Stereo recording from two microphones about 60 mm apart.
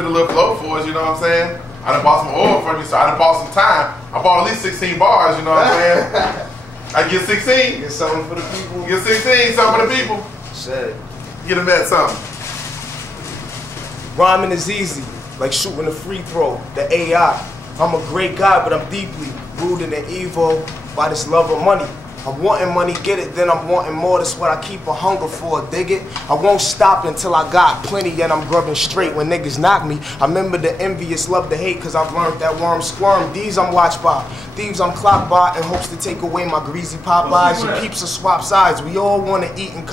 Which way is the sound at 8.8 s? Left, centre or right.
Left.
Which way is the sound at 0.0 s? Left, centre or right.
Centre.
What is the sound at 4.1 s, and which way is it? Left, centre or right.
Speech, centre.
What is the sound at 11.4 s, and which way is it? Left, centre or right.
A man's voice, left.